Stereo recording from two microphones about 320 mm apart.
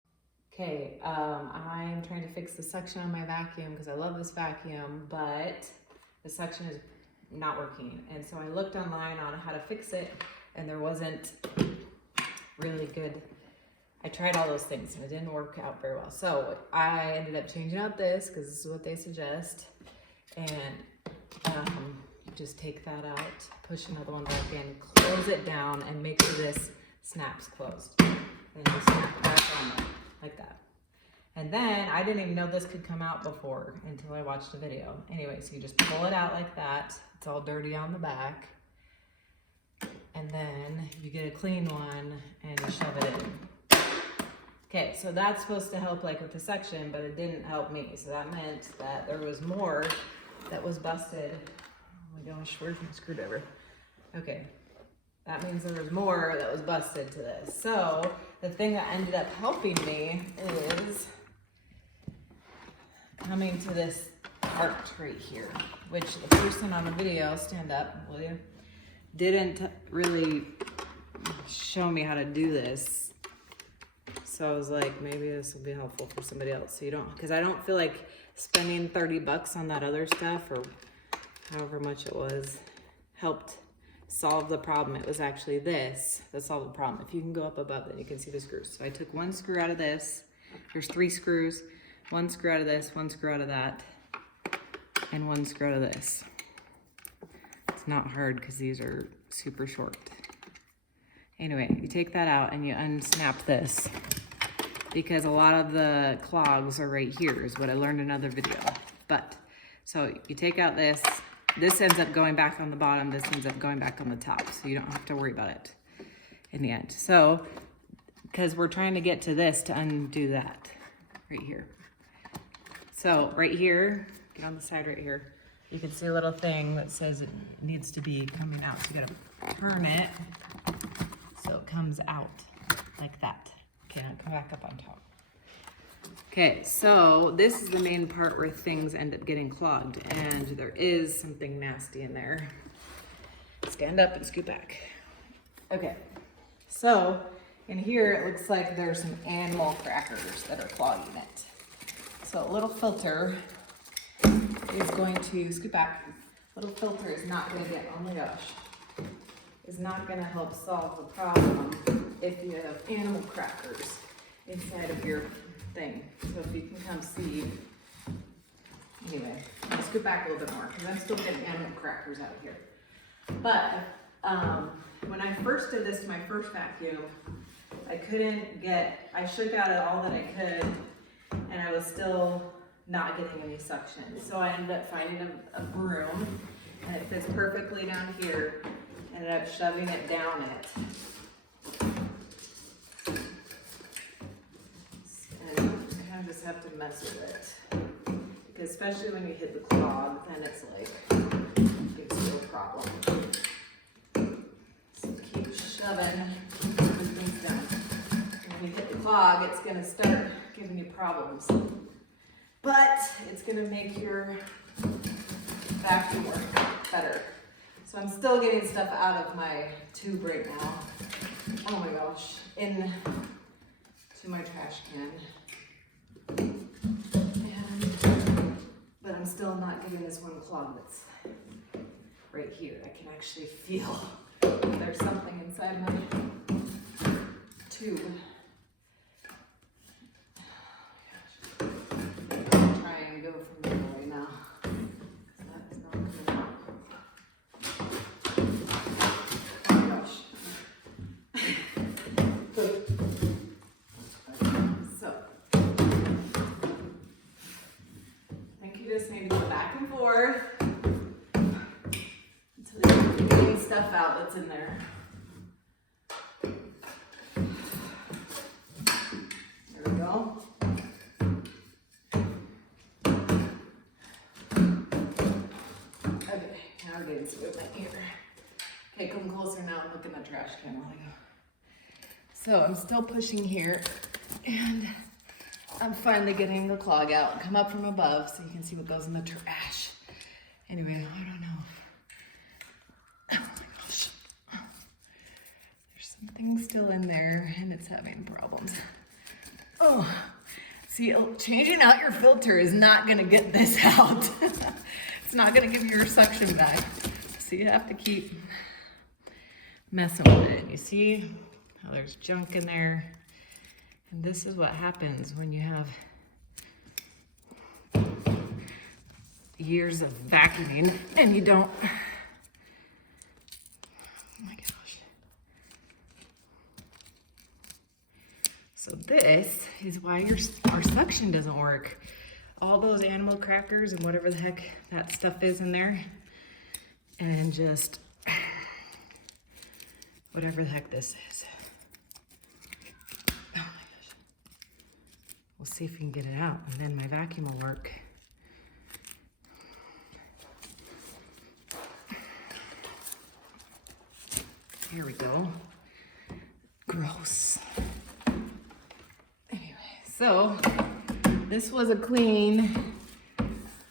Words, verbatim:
Okay, um, I'm trying to fix the suction on my vacuum because I love this vacuum, but the suction is not working. And so I looked online on how to fix it, and there wasn't really good. I tried all those things and it didn't work out very well. So I ended up changing out this because this is what they suggest. And um, just take that out, push another one back in, close it down, and make sure this snaps closed. And just snap it back on there, like that. And then I didn't even know this could come out before until I watched a video. Anyway, so you just pull it out like that. It's all dirty on the back. And then you get a clean one and you shove it in. Okay, so that's supposed to help like with the suction, but it didn't help me. So that meant that there was more that was busted. Oh my gosh, where's my screwdriver? Okay, that means there was more that was busted to this. So the thing that ended up helping me is coming to this part right here, which the person on the video, stand up, will you, didn't really show me how to do this. So I was like, maybe this will be helpful for somebody else. So you don't, because I don't feel like spending thirty bucks on that other stuff or however much it was helped solve the problem. It was actually this that solved the problem. If you can go up above it, you can see the screws. So I took one screw out of this. There's three screws. One screw out of this, one screw out of that, and one screw out of this. It's not hard because these are super short. Anyway, you take that out and you unsnap this because a lot of the clogs are right here is what I learned in another video. But, so you take out this, this ends up going back on the bottom, this ends up going back on the top, so you don't have to worry about it in the end. So, because we're trying to get to this to undo that right here. So right here, get on the side right here, you can see a little thing that says it needs to be coming out. So you gotta turn it so it comes out like that. Okay, now come back up on top. Okay, so this is the main part where things end up getting clogged, and there is something nasty in there. Stand up and scoot back. Okay, so in here it looks like there's some animal crackers that are clogging it. So a little filter is going to, scoot back, little filter is not gonna get, oh my gosh, is not gonna help solve the problem if you have animal crackers inside of your thing. So if you can come see, anyway, let's scoot back a little bit more because I'm still getting animal crackers out of here. But um, when I first did this to my first vacuum, I couldn't get, I shook out all that I could and I was still not getting any suction. So I ended up finding a, a broom and it fits perfectly down here. Ended up shoving it down it. And you kind of just have to mess with it. Because especially when you hit the clog, then it's like, gives you a problem. So keep shoving things down. When you hit the clog, it's gonna start giving you problems. But it's gonna make your vacuum work better. So I'm still getting stuff out of my tube right now. Oh my gosh, in to my trash can. And, but I'm still not getting this one clog that's right here. I can actually feel there's something inside my tube. Oh my gosh. I'm trying to go from there right now. That is not coming out. Need to go back and forth until you're getting stuff out that's in there. There we go. Okay, now we're getting some movement here. Okay, come closer now and look in the trash can while I go. So I'm still pushing here, and I'm finally getting the clog out. Come up from above so you can see what goes in the trash. Anyway, I don't know. Oh my gosh. There's something still in there and it's having problems. Oh, see, changing out your filter is not gonna get this out. It's not gonna give you your suction back. So you have to keep messing with it. You see how there's junk in there? And this is what happens when you have years of vacuuming and you don't, oh my gosh. So this is why your, our suction doesn't work. All those animal crackers and whatever the heck that stuff is in there, and just whatever the heck this is. We'll see if we can get it out, and then my vacuum will work. Here we go. Gross. Anyway, so this was a clean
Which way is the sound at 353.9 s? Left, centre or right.
Centre.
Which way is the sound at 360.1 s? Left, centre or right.
Left.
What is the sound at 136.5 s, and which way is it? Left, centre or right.
Speech, left.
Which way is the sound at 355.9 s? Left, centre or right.
Left.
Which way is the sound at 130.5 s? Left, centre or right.
Centre.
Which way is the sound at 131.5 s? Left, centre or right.
Left.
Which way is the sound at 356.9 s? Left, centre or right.
Left.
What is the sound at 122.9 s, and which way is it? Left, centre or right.
A woman's voice, left.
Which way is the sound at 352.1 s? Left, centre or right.
Left.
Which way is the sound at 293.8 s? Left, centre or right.
Left.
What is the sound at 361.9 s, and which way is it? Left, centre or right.
A woman's voice, centre.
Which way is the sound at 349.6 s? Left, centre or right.
Left.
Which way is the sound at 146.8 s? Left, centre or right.
Centre.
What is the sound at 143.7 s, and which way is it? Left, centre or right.
Speech, left.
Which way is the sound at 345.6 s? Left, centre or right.
Left.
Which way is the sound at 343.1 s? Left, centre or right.
Left.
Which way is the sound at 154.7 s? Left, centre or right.
Centre.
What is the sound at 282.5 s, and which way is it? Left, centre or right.
A man's voice, left.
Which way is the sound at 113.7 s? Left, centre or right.
Left.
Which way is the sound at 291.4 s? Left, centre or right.
Left.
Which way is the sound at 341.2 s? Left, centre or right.
Left.